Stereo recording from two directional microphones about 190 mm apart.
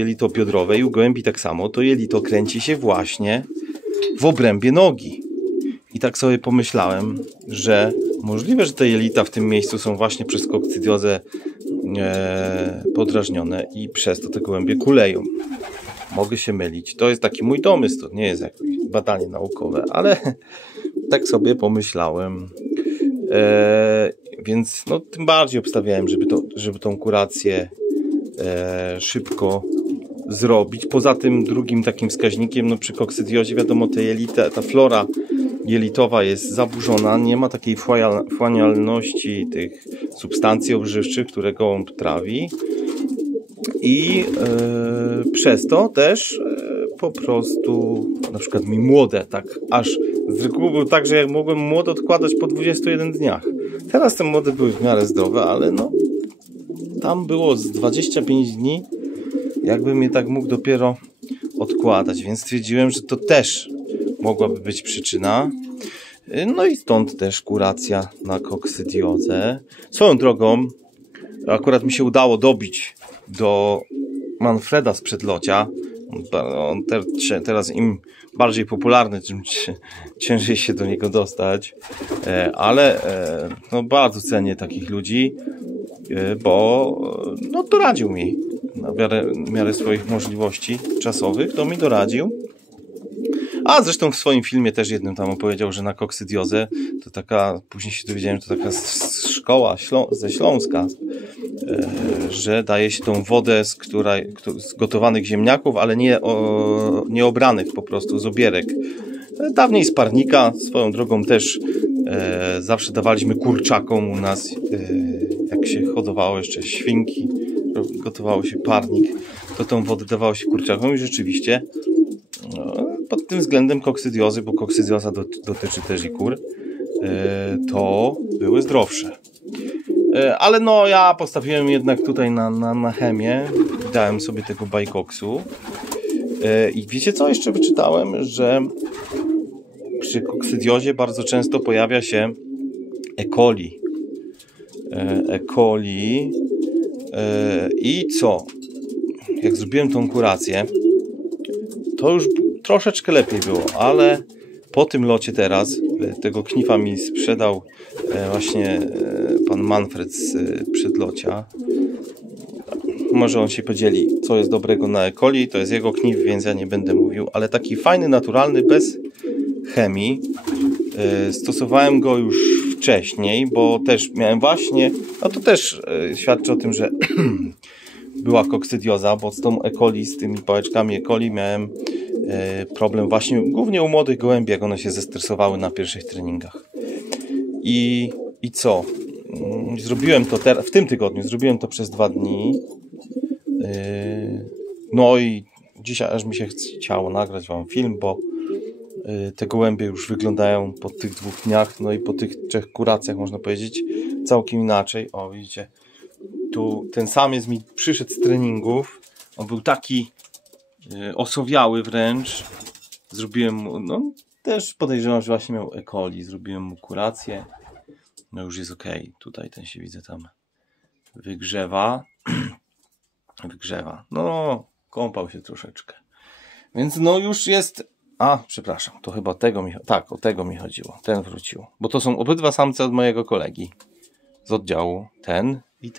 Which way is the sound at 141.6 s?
5° right (ahead or behind).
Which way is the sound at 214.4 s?
15° left (ahead or behind).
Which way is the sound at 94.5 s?
Centre (ahead or behind).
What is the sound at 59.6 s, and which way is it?
Speech, 15° right (ahead or behind).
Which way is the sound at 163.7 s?
15° left (ahead or behind).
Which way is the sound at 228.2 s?
20° left (ahead or behind).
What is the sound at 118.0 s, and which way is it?
Speech, 5° right (ahead or behind).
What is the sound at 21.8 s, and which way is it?
Speech, 5° right (ahead or behind).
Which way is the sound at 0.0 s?
5° right (ahead or behind).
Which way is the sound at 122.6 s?
5° left (ahead or behind).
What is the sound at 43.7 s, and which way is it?
Speech, 15° right (ahead or behind).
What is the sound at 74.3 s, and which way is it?
Speech, 15° right (ahead or behind).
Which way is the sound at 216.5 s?
5° left (ahead or behind).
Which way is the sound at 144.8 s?
10° left (ahead or behind).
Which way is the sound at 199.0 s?
5° right (ahead or behind).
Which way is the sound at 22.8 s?
10° right (ahead or behind).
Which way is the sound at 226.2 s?
15° right (ahead or behind).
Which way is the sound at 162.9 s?
Centre (ahead or behind).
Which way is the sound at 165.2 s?
Centre (ahead or behind).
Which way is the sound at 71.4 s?
5° right (ahead or behind).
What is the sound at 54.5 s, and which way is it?
Speech, 25° right (ahead or behind).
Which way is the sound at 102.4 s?
Centre (ahead or behind).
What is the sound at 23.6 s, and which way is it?
Speech, 10° right (ahead or behind).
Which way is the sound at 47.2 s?
10° right (ahead or behind).